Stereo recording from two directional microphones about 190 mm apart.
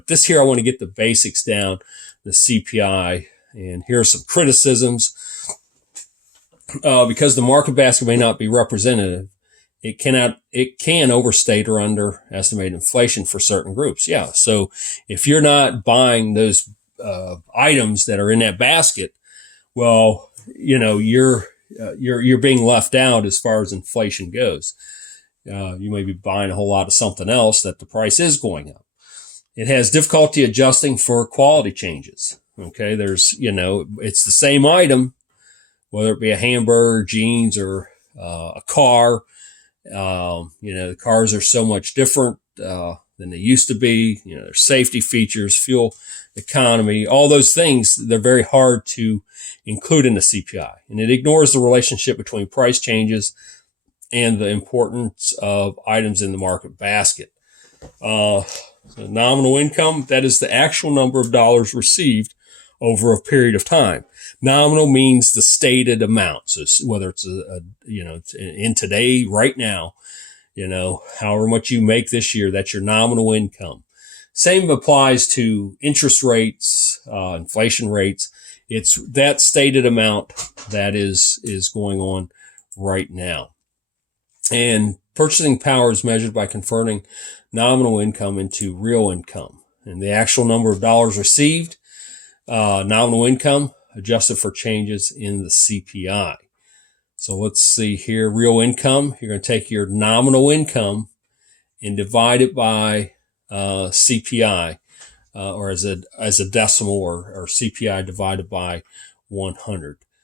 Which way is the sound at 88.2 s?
45° left (ahead or behind).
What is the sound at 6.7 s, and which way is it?
Speech, 50° left (ahead or behind).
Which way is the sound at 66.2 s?
45° left (ahead or behind).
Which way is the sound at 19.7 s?
50° left (ahead or behind).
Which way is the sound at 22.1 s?
50° left (ahead or behind).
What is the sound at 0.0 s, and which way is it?
Speech, 45° left (ahead or behind).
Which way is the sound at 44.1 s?
50° left (ahead or behind).